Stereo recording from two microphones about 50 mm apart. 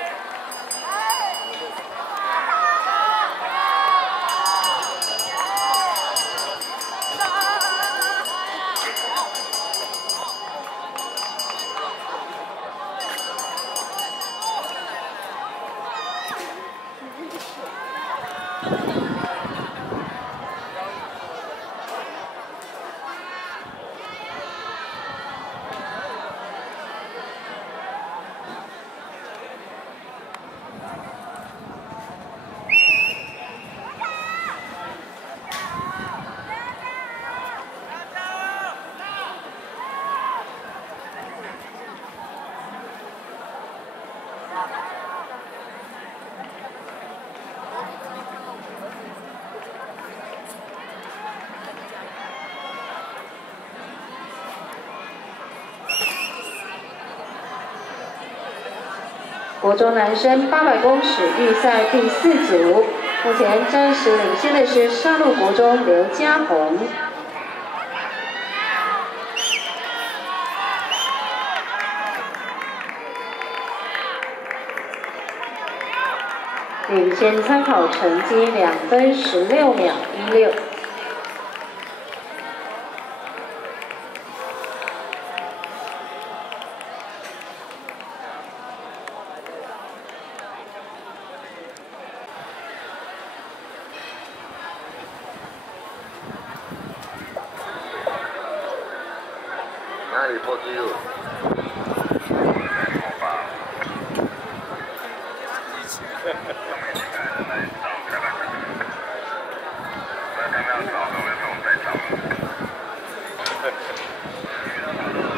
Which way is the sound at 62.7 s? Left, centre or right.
Right.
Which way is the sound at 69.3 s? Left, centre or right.
Centre.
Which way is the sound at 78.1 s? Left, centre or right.
Centre.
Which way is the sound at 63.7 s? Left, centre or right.
Centre.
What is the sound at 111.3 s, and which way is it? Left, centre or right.
Vehicle, centre.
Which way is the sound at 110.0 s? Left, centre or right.
Centre.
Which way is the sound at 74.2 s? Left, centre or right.
Centre.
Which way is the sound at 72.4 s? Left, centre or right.
Right.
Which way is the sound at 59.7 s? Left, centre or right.
Centre.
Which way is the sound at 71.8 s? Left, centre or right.
Centre.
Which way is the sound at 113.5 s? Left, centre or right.
Centre.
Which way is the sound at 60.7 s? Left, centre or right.
Right.